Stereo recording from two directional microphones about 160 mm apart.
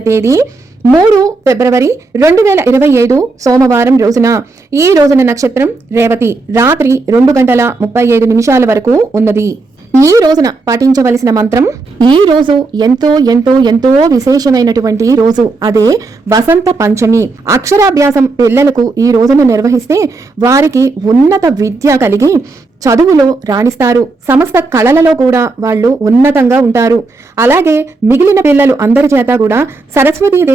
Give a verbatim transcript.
తేదీ మూడు ఫిబ్రవరి రెండు వేల ఇరవై ఐదు సోమవారం రోజున. ఈ రోజున నక్షత్రం రేవతి, రాత్రి రెండు గంటల ముప్పై ఐదు నిమిషాల వరకు ఉన్నది. ఈ రోజున పాటించవలసిన మంత్రం, ఈ రోజు ఎంతో ఎంతో ఎంతో విశేషమైనటువంటి రోజు, అదే వసంత పంచమి. అక్షరాభ్యాసం పిల్లలకు ఈ రోజున నిర్వహిస్తే వారికి ఉన్నత విద్య కలిగి చదువులో రాణిస్తారు. సమస్త కళలలో కూడా వాళ్ళు ఉన్నతంగా ఉంటారు. అలాగే మిగిలిన పిల్లలు అందరి చేత కూడా సరస్వతీ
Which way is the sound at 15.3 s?
25° right (ahead or behind).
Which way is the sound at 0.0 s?
20° right (ahead or behind).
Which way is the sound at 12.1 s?
30° right (ahead or behind).